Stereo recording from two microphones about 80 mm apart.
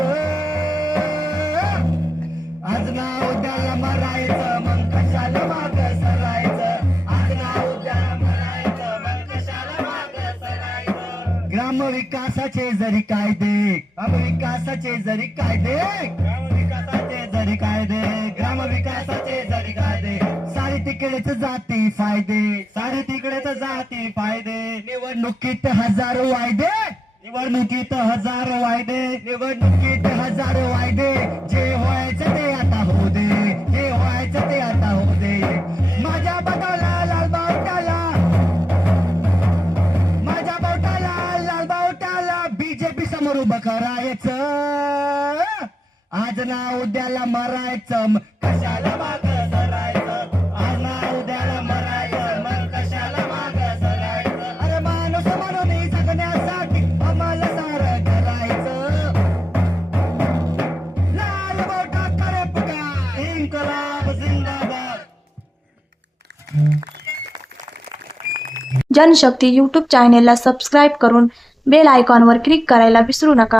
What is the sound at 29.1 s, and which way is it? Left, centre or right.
Music, right.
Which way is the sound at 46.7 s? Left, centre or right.
Right.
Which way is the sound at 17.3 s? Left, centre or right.
Right.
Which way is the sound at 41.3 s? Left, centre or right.
Right.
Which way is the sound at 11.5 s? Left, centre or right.
Right.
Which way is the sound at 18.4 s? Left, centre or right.
Right.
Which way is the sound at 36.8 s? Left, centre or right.
Right.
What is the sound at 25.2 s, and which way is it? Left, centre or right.
Speech, right.